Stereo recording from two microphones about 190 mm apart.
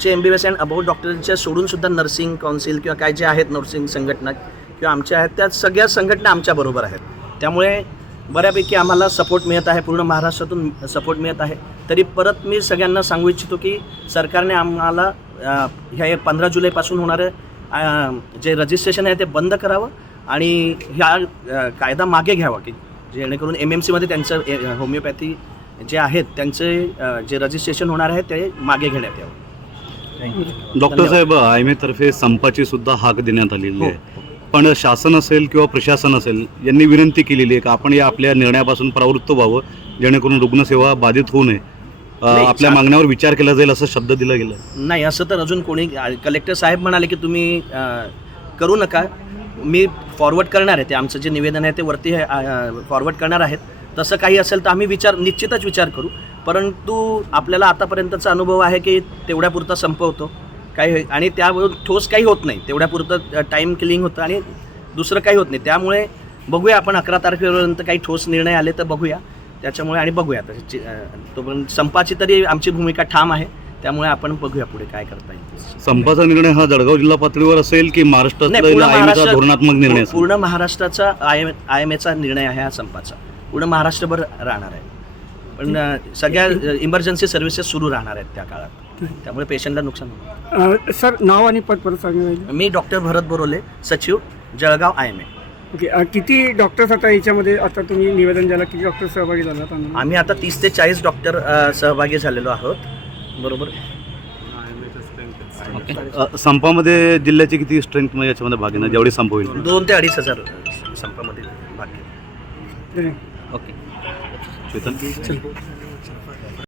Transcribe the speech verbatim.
M B B S and about डॉक्टरांच्या सोडून सुद्धा नर्सिंग काउन्सिल किंवा काय जे आहेत नर्सिंग संघटना किंवा आमच्या आहेत त्या सगळ्या संघटना आमच्याबरोबर आहेत. त्यामुळे बऱ्यापैकी आम्हाला सपोर्ट मिळत आहे, पूर्ण महाराष्ट्रातून सपोर्ट मिळत आहे. तरी परत मी सगळ्यांना सांगू इच्छितो की सरकारने आम्हाला ह्या पंधरा जुलैपासून होणारं जे रजिस्ट्रेशन आहे ते बंद करावं आणि ह्या कायदा मागे घ्यावा की जेणेकरून एम एम सीमध्ये त्यांचं होमिओपॅथी जे आहेत त्यांचे जे रजिस्ट्रेशन होणार आहे ते मागे घेण्यात यावं. डॉक्टर साहेब, आय एम एतर्फे संपाची सुद्धा हाक देण्यात आलेली आहे, पण शासन असेल किंवा प्रशासन असेल यांनी विनंती केलेली आहे की आपण या आपल्या निर्णयापासून प्रवृत्त व्हावं जेणेकरून रुग्णसेवा बाधित होऊ नये, आपल्या मागण्यावर विचार केला जाईल असं शब्द दिला गेला. नाही, असं तर अजून कोणी, कलेक्टर साहेब म्हणाले की तुम्ही करू नका, मी फॉरवर्ड करणार आहे, ते आमचं जे निवेदन आहे ते वरती फॉरवर्ड करणार आहेत. तसं काही असेल तर आम्ही विचार निश्चितच विचार करू, परंतु आपल्याला आतापर्यंतचा अनुभव आहे की तेवढ्यापुरता संप होतो काही आणि त्यावरून ठोस काही होत नाही, तेवढ्यापुरतं टाईम किलिंग होतं आणि दुसरं काही होत नाही. त्यामुळे बघूया आपण अकरा तारखेपर्यंत काही ठोस निर्णय आले तर बघूया त्याच्यामुळे आणि बघूया तोपर्यंत संपाची तरी आमची भूमिका ठाम आहे, त्यामुळे आपण बघूया पुढे काय करता येईल. संपाचा निर्णय हा जळगाव जिल्हा पातळीवर असेल की महाराष्ट्रातला धोरणात्मक निर्णय? पूर्ण महाराष्ट्राचा आय एम आय एम एचा निर्णय आहे हा संपाचा, पूर्ण महाराष्ट्रभर राहणार आहे, पण सगळ्या इमर्जन्सी सर्व्हिसेस सुरू राहणार आहेत त्या काळात, त्यामुळे पेशंटला नुकसान होईल. सर, नाव आणि पद परत सांगा. मी डॉक्टर भरत बोरोले, सचिव, Jalgaon I M A. Okay, किती डॉक्टर्स आता याच्यामध्ये आता तुम्ही निवेदन द्यायला किती डॉक्टर सहभागी झालात? आम्ही आता तीस ते चाळीस डॉक्टर सहभागी झालेलो आहोत. बरोबर. संपामध्ये जिल्ह्याची किती स्ट्रेंथ याच्यामध्ये भाग घेणार जेवढी संप होईल? दोन ते अडीच हजार संपामध्ये भाग घेणार. ओके, चेतन.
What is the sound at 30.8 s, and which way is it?
A man's voice, 40° right (ahead or behind).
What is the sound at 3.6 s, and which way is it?
Speech, 25° left (ahead or behind).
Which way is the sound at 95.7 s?
60° left (ahead or behind).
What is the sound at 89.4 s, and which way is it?
Speech, 5° left (ahead or behind).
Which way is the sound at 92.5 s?
10° left (ahead or behind).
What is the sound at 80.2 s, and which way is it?
Speech, 5° left (ahead or behind).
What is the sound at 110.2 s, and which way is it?
Speech, 40° left (ahead or behind).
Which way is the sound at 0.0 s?
10° left (ahead or behind).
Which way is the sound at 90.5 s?
55° left (ahead or behind).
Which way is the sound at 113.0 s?
65° left (ahead or behind).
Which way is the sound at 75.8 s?
40° right (ahead or behind).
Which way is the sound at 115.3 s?
55° left (ahead or behind).